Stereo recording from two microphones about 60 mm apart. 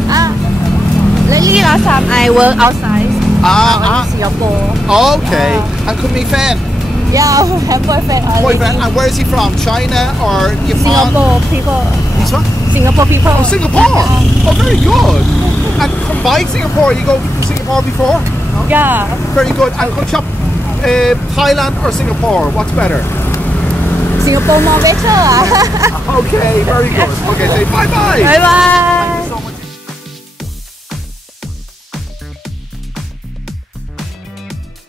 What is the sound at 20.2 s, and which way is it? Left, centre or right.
Vehicle, left.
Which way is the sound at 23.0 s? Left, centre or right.
Left.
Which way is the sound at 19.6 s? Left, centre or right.
Centre.